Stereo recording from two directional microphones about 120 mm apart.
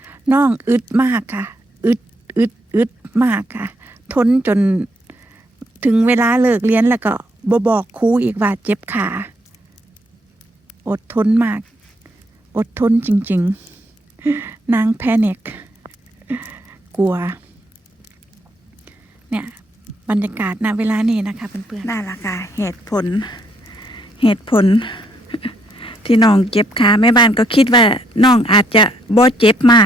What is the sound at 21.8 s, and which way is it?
Speech, 20° left (ahead or behind).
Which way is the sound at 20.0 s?
15° right (ahead or behind).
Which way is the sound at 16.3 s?
15° right (ahead or behind).